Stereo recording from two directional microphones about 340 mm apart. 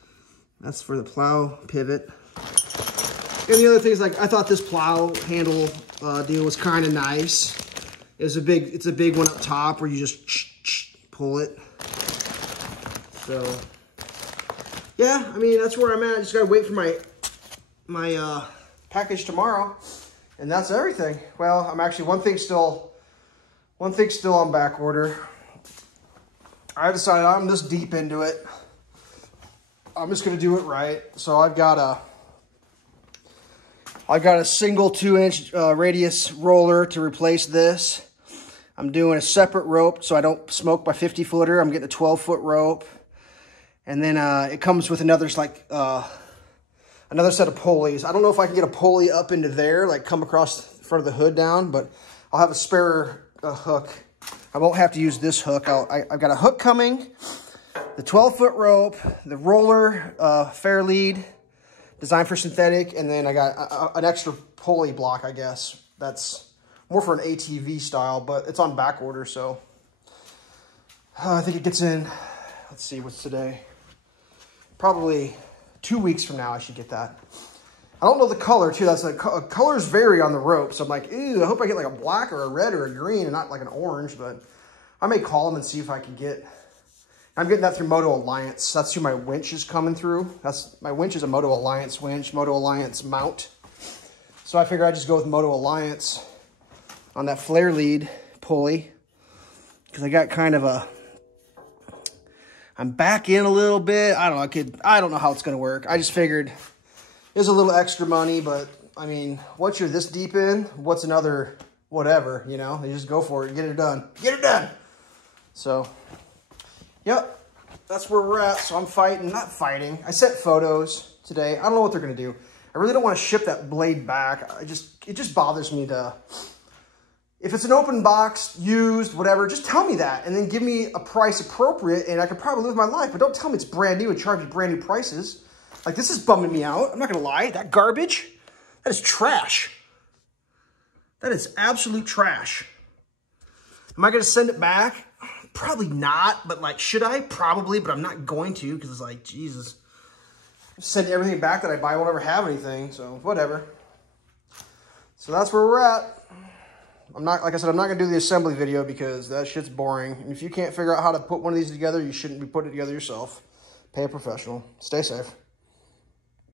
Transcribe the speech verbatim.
That's for the plow pivot. And the other things, like I thought this plow handle uh, deal was kind of nice. It was a big, it's a big one up top where you just pull it. So yeah, I mean, that's where I'm at. I just gotta wait for my, my uh, package tomorrow. And that's everything. Well, I'm actually, one thing still, one thing still on back order. I decided I'm this deep into it. I'm just gonna do it right. So I've got a, I've got a single two inch uh, radius roller to replace this. I'm doing a separate rope so I don't smoke my fifty footer. I'm getting a twelve foot rope. And then uh, it comes with another, like, uh, another set of pulleys. I don't know if I can get a pulley up into there, like come across the front of the hood down, but I'll have a spare uh, hook. I won't have to use this hook. I'll, I, I've got a hook coming, the twelve foot rope, the roller, uh, fair lead, designed for synthetic, and then I got a, a, an extra pulley block, I guess. That's more for an A T V style, but it's on back order, so uh, I think it gets in, let's see, what's today? Probably two weeks from now I should get that. I don't know the color, too. That's like, colors vary on the rope, so I'm like, ew, I hope I get like a black or a red or a green and not like an orange, but I may call them and see if I can get, I'm getting that through Moto Alliance. That's who my winch is coming through. That's, my winch is a Moto Alliance winch, Moto Alliance mount. So I figure I'd just go with Moto Alliance on that flare lead pulley, because I got kind of a, I'm back in a little bit. I don't know, I could, I don't know how it's going to work. I just figured there's a little extra money, but I mean, once you're this deep in, what's another whatever, you know? You just go for it, get it done, get it done. So, yep, that's where we're at. So I'm fighting, not fighting. I sent photos today. I don't know what they're going to do. I really don't want to ship that blade back. I just, it just bothers me to, if it's an open box, used, whatever, just tell me that and then give me a price appropriate and I could probably live my life, but don't tell me it's brand new and charge me brand new prices. Like, this is bumming me out. I'm not going to lie. That garbage, that is trash. That is absolute trash. Am I going to send it back? Probably not, but like, should I? Probably, but I'm not going to because it's like, Jesus. Send everything back that I buy. I won't ever have anything, so whatever. So that's where we're at. I'm not, like I said, I'm not going to do the assembly video because that shit's boring. And if you can't figure out how to put one of these together, you shouldn't be putting it together yourself. Pay a professional. Stay safe.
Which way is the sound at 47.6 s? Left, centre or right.
Centre.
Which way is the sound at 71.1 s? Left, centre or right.
Centre.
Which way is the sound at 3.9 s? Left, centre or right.
Left.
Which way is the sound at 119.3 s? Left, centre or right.
Centre.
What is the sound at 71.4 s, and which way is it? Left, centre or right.
Speech, centre.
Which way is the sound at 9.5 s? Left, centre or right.
Centre.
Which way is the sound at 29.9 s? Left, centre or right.
Centre.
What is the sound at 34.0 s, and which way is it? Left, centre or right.
Speech, centre.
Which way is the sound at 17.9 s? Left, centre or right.
Centre.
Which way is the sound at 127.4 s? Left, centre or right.
Centre.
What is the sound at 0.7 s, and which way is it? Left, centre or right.
Speech, left.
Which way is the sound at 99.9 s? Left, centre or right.
Centre.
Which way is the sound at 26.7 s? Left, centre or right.
Centre.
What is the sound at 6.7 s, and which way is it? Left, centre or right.
Speech, centre.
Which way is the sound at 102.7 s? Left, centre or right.
Centre.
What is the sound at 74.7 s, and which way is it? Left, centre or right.
Speech, centre.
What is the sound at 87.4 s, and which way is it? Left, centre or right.
Speech, centre.